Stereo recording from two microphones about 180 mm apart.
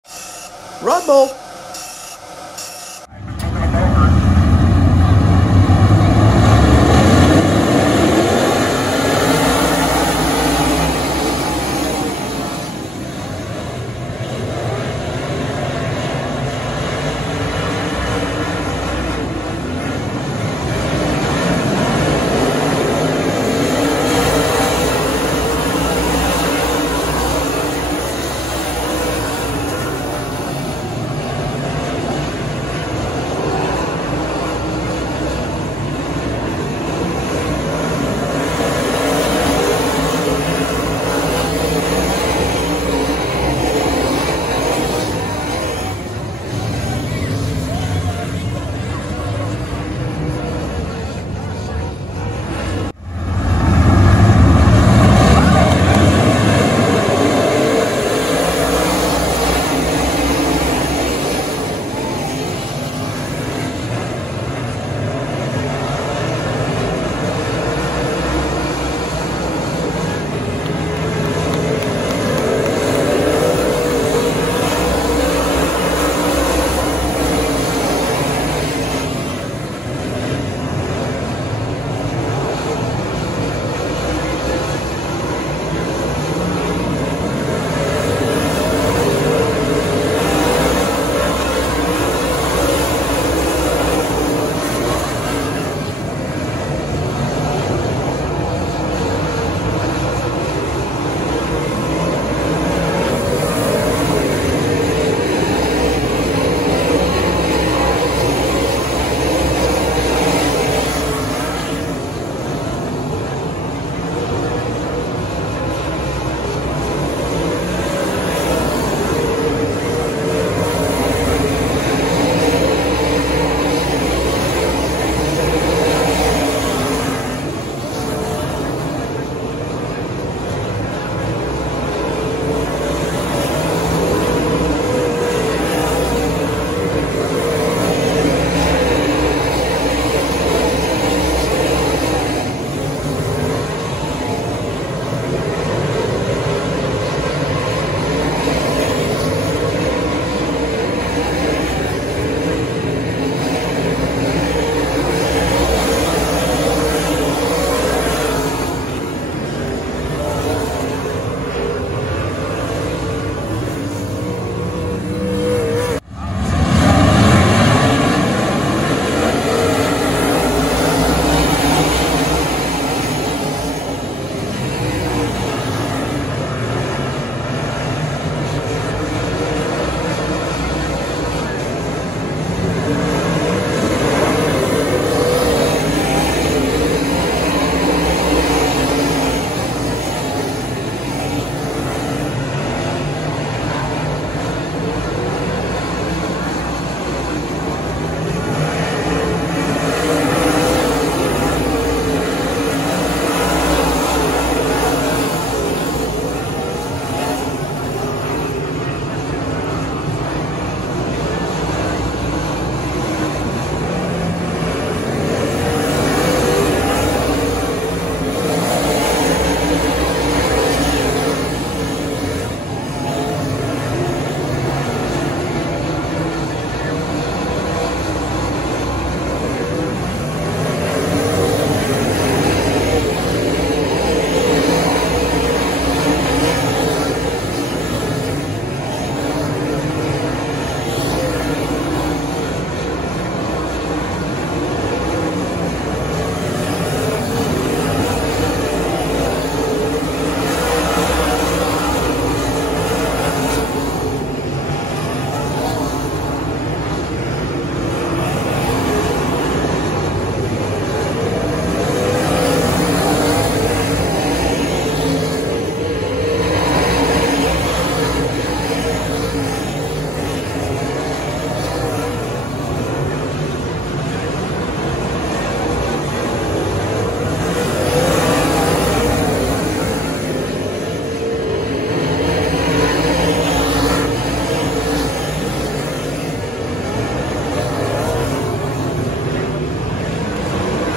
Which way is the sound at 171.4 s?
35° right (ahead or behind).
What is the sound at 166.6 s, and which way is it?
Vehicle, centre (ahead or behind).